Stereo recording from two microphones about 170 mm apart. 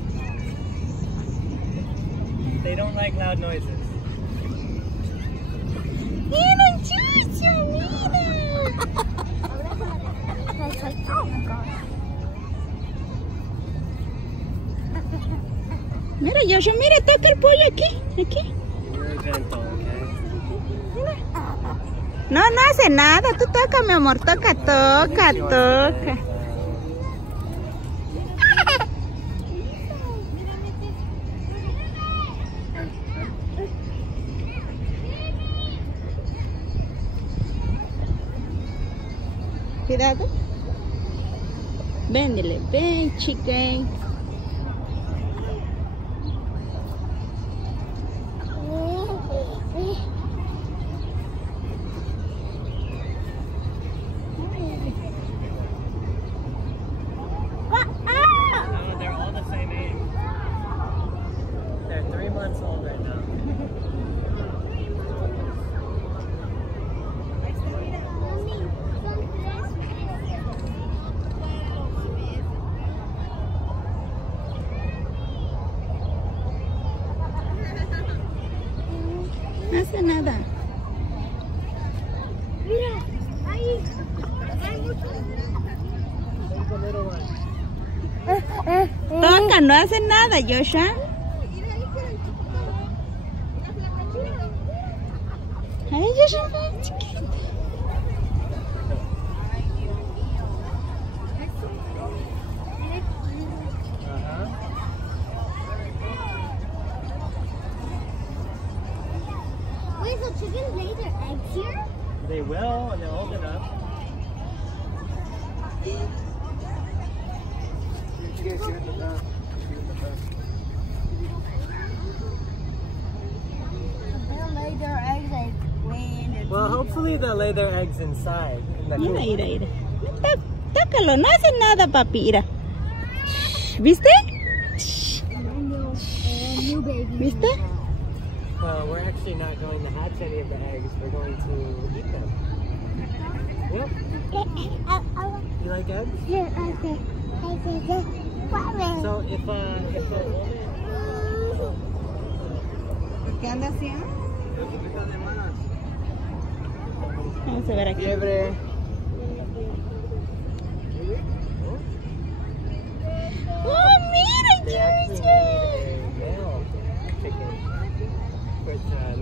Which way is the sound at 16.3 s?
30° right (ahead or behind).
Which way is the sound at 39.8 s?
20° right (ahead or behind).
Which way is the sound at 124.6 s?
15° left (ahead or behind).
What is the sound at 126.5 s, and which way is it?
Vehicle, 25° left (ahead or behind).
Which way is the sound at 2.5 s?
65° right (ahead or behind).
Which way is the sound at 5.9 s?
30° right (ahead or behind).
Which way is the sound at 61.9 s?
20° right (ahead or behind).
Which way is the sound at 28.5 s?
5° right (ahead or behind).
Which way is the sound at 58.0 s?
45° right (ahead or behind).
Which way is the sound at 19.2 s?
40° right (ahead or behind).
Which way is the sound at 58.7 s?
60° right (ahead or behind).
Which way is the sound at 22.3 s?
15° right (ahead or behind).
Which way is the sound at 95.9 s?
25° right (ahead or behind).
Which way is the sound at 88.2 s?
15° right (ahead or behind).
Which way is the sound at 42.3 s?
25° right (ahead or behind).